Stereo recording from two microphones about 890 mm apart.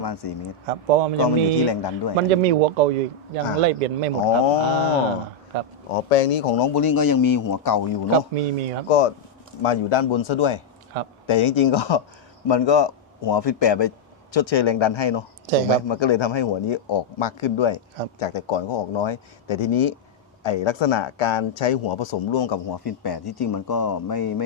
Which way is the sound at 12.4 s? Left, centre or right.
Left.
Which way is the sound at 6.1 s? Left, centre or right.
Left.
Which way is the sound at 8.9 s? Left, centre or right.
Left.